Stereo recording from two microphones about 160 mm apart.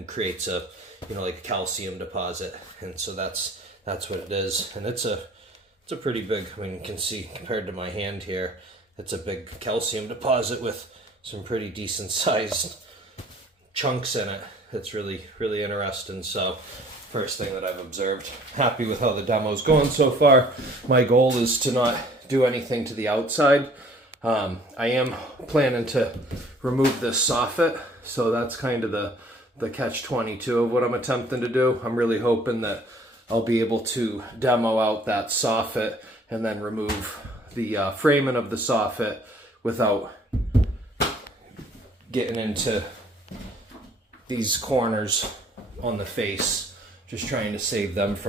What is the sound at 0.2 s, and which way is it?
Speech, 40° right (ahead or behind).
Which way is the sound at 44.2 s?
30° right (ahead or behind).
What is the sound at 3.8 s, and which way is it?
Speech, 40° right (ahead or behind).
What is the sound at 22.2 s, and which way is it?
Speech, 20° right (ahead or behind).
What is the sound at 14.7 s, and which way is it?
Speech, 40° right (ahead or behind).